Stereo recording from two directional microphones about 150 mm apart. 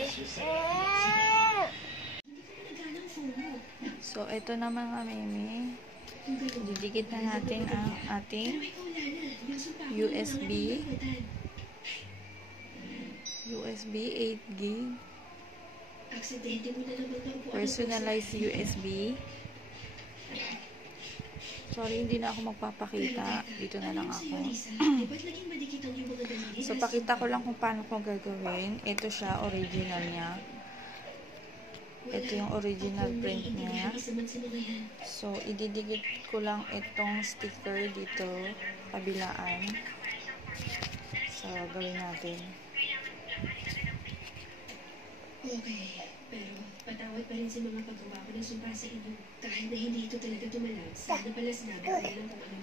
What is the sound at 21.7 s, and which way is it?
A woman's voice, 10° right (ahead or behind).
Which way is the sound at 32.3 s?
20° right (ahead or behind).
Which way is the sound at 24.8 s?
10° right (ahead or behind).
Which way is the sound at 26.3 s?
15° right (ahead or behind).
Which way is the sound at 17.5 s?
20° right (ahead or behind).